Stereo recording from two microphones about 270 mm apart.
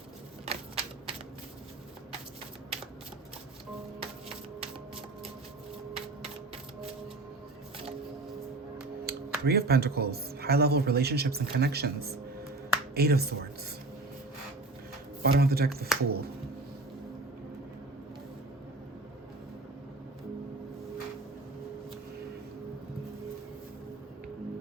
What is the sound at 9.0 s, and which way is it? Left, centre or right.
Speech, right.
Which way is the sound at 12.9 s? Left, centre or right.
Right.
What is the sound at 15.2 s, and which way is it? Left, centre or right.
A man's voice, right.